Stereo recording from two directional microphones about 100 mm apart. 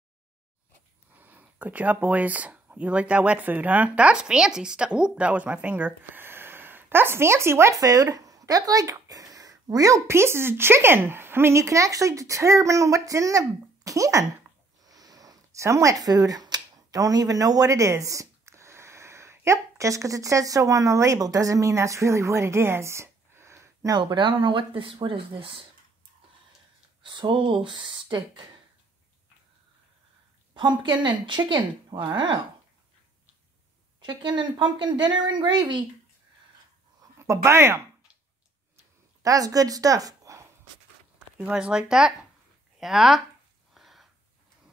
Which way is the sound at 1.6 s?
15° right (ahead or behind).